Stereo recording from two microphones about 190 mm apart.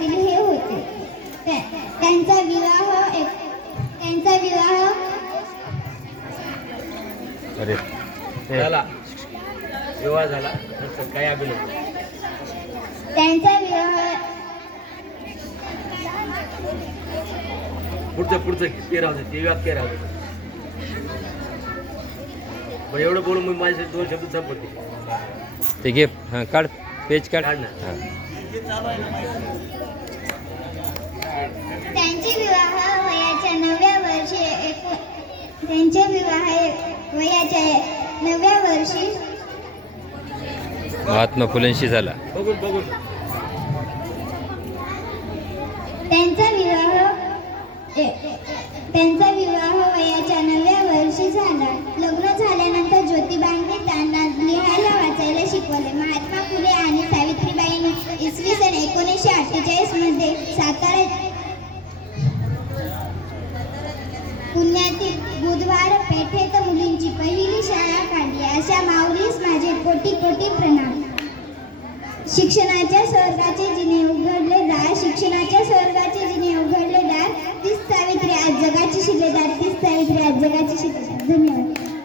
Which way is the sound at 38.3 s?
45° left (ahead or behind).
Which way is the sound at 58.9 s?
55° left (ahead or behind).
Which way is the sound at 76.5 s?
50° left (ahead or behind).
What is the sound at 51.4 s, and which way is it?
Children playing, 50° left (ahead or behind).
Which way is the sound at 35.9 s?
60° left (ahead or behind).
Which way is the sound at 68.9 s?
55° left (ahead or behind).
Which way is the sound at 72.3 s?
50° left (ahead or behind).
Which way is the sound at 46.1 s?
50° left (ahead or behind).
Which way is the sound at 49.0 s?
45° left (ahead or behind).